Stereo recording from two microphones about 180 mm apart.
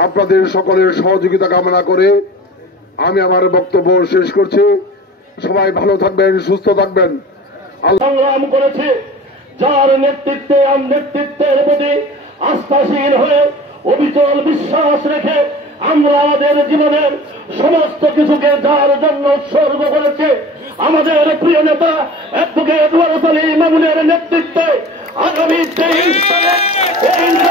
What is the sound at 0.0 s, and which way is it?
A man's voice, 65° left (ahead or behind).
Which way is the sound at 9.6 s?
35° right (ahead or behind).